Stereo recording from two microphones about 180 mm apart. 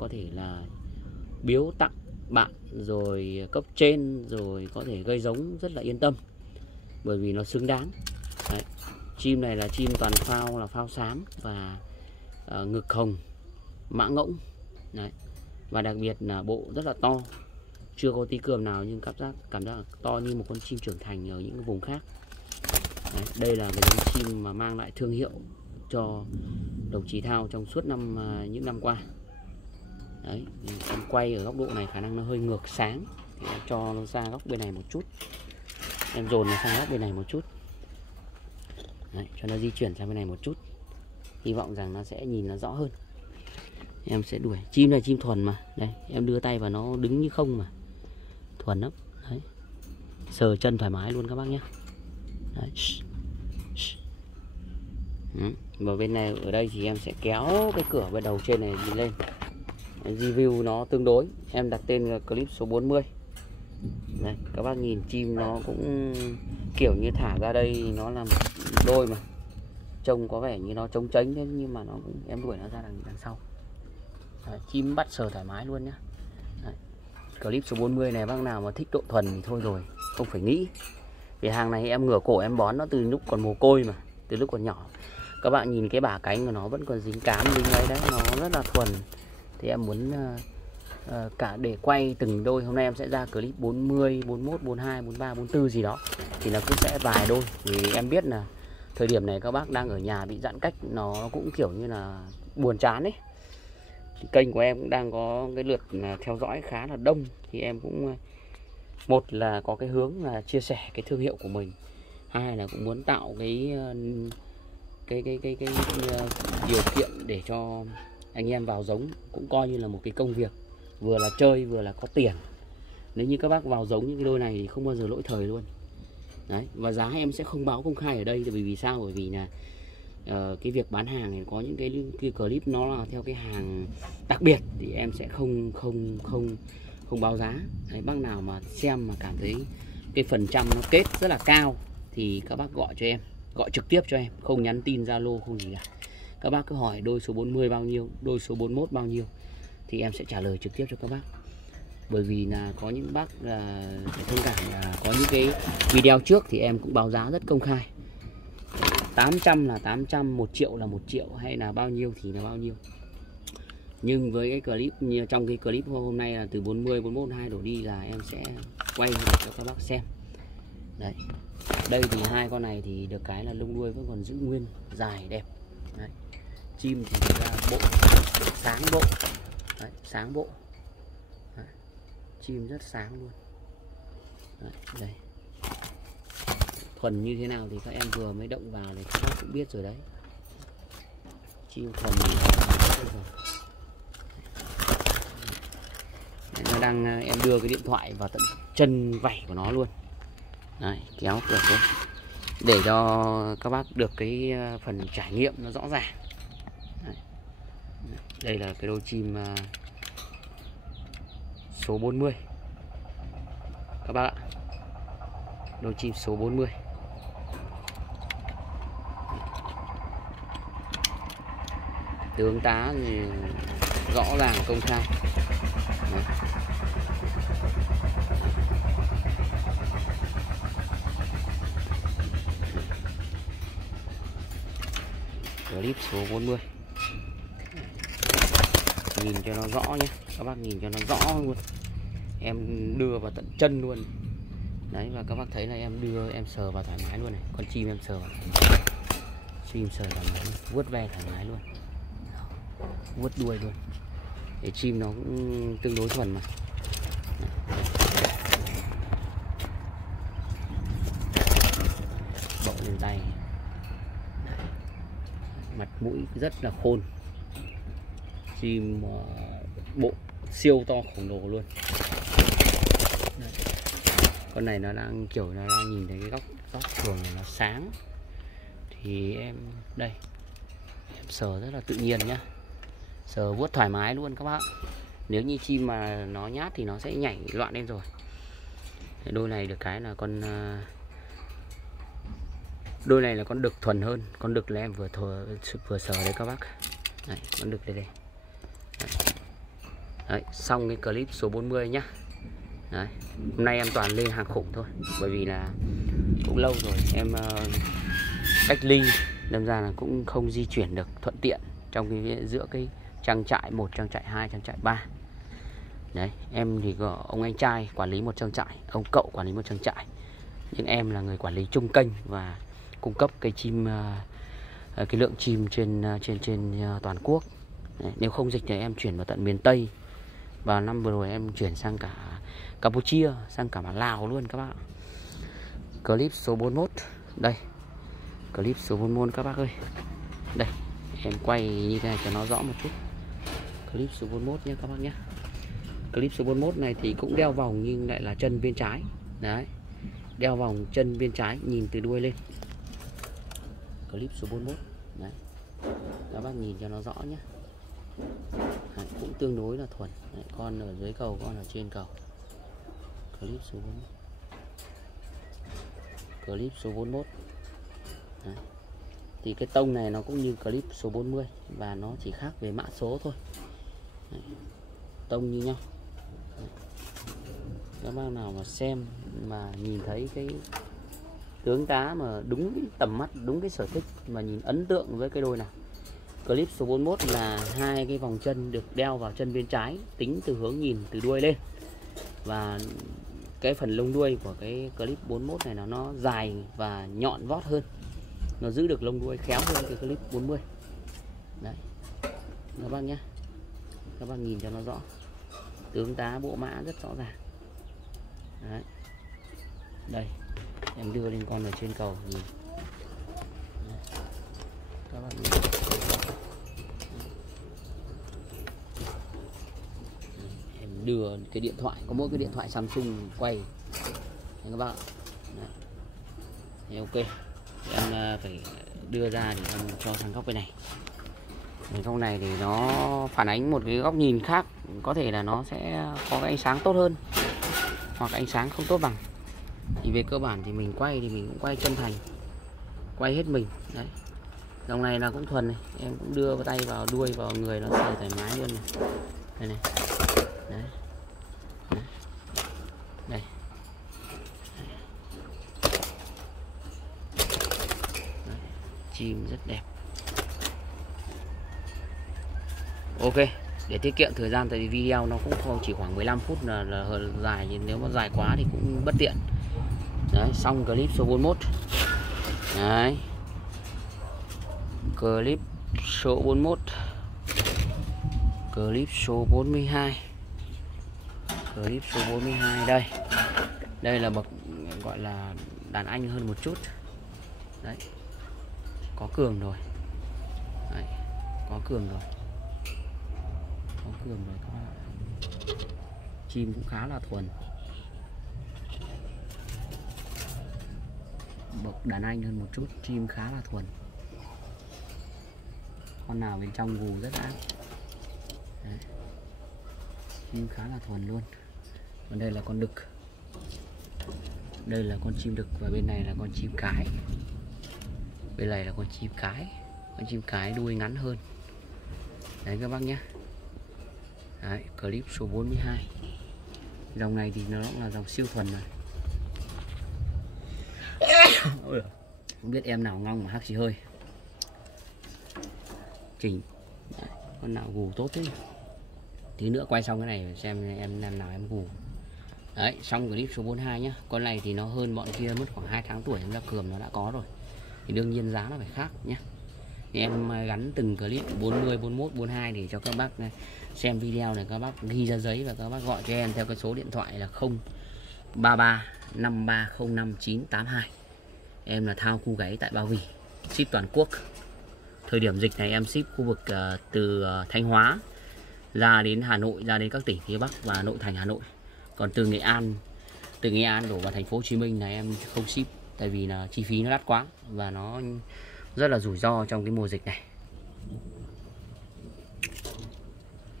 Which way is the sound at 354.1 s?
30° right (ahead or behind).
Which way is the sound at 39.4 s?
50° left (ahead or behind).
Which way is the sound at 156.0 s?
60° right (ahead or behind).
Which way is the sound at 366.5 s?
25° right (ahead or behind).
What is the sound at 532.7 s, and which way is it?
Speech, 55° right (ahead or behind).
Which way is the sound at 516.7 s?
5° left (ahead or behind).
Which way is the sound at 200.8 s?
5° left (ahead or behind).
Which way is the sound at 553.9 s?
35° right (ahead or behind).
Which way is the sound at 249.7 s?
30° right (ahead or behind).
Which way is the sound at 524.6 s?
10° left (ahead or behind).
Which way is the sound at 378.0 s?
30° right (ahead or behind).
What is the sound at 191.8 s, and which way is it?
Speech, 30° right (ahead or behind).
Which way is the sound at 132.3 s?
45° right (ahead or behind).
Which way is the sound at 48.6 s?
35° left (ahead or behind).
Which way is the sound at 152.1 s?
45° right (ahead or behind).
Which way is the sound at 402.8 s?
20° right (ahead or behind).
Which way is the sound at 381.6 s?
20° right (ahead or behind).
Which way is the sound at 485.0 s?
15° right (ahead or behind).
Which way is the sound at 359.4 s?
20° right (ahead or behind).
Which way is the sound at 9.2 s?
40° left (ahead or behind).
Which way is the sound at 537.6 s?
50° right (ahead or behind).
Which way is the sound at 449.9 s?
10° left (ahead or behind).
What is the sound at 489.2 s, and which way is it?
Speech, 10° right (ahead or behind).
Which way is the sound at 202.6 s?
15° left (ahead or behind).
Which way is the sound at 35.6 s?
45° left (ahead or behind).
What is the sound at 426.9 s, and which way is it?
Speech, 35° right (ahead or behind).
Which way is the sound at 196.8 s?
55° right (ahead or behind).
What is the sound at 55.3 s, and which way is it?
Speech, 45° left (ahead or behind).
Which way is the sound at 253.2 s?
25° right (ahead or behind).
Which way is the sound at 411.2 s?
40° right (ahead or behind).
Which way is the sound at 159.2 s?
50° right (ahead or behind).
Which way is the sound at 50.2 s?
35° left (ahead or behind).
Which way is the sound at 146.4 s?
45° right (ahead or behind).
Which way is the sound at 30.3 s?
40° left (ahead or behind).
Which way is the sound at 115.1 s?
35° right (ahead or behind).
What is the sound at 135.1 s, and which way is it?
Speech, 50° right (ahead or behind).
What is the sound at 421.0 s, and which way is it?
Speech, 35° right (ahead or behind).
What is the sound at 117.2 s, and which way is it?
Speech, 40° right (ahead or behind).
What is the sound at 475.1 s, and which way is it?
Speech, 5° left (ahead or behind).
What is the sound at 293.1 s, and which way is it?
Speech, 15° left (ahead or behind).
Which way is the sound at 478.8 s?
15° left (ahead or behind).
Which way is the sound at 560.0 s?
50° right (ahead or behind).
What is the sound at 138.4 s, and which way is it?
Speech, 45° right (ahead or behind).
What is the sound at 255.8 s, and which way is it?
Speech, 25° right (ahead or behind).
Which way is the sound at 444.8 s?
10° right (ahead or behind).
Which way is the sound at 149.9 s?
50° right (ahead or behind).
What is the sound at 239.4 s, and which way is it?
Speech, 15° right (ahead or behind).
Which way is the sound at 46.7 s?
35° left (ahead or behind).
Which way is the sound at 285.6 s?
15° right (ahead or behind).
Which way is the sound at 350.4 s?
35° right (ahead or behind).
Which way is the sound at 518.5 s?
25° left (ahead or behind).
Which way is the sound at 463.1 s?
5° left (ahead or behind).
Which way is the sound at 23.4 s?
40° left (ahead or behind).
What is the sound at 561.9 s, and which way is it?
Speech, 55° right (ahead or behind).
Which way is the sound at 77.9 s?
Centre (ahead or behind).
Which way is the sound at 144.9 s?
50° right (ahead or behind).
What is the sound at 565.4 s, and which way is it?
Speech, 45° right (ahead or behind).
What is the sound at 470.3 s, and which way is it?
Speech, 20° right (ahead or behind).